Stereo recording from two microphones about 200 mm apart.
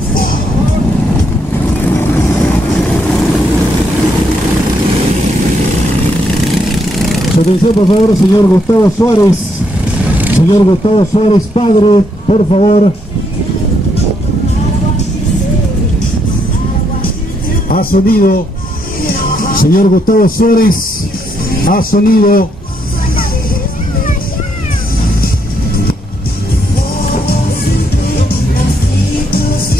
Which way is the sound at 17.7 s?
45° left (ahead or behind).